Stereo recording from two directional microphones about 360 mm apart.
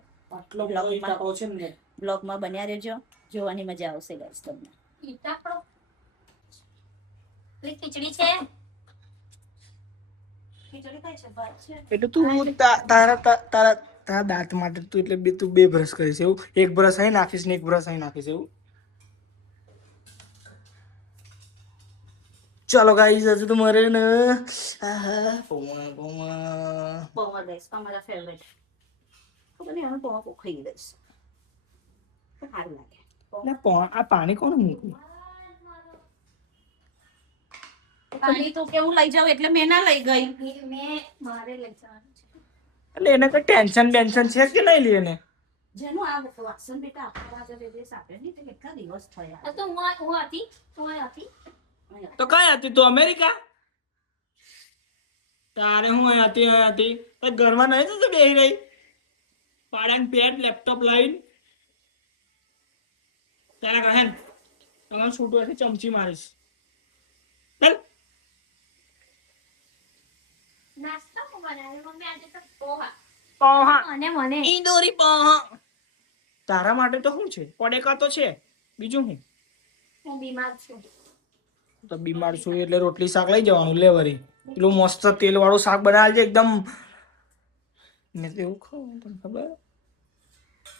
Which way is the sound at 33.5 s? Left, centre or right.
Centre.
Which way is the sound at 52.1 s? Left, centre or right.
Centre.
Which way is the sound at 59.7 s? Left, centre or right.
Centre.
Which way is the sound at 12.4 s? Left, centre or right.
Centre.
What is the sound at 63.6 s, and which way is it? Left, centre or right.
Speech, centre.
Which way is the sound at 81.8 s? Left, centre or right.
Centre.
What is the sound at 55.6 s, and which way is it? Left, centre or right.
Speech, centre.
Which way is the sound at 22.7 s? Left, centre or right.
Centre.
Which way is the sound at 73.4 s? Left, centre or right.
Centre.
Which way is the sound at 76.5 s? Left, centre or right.
Centre.